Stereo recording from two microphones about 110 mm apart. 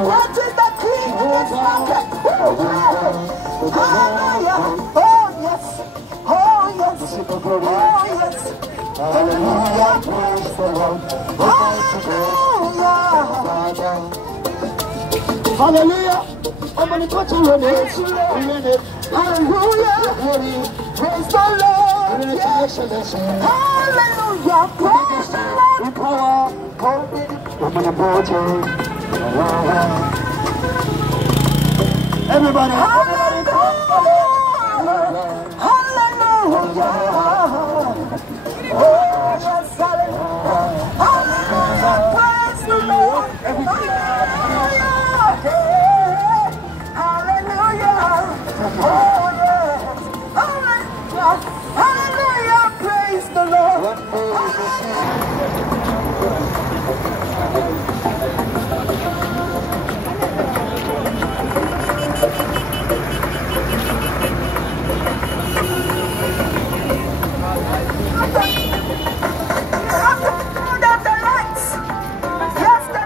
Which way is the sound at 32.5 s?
15° right (ahead or behind).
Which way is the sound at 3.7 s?
25° right (ahead or behind).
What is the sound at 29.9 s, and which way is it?
Vehicle, 5° right (ahead or behind).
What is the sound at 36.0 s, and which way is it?
Music, 65° right (ahead or behind).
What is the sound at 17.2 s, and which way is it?
Speech, 25° right (ahead or behind).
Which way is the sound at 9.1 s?
90° right.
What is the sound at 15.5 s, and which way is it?
Speech, 30° right (ahead or behind).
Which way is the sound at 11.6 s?
35° right (ahead or behind).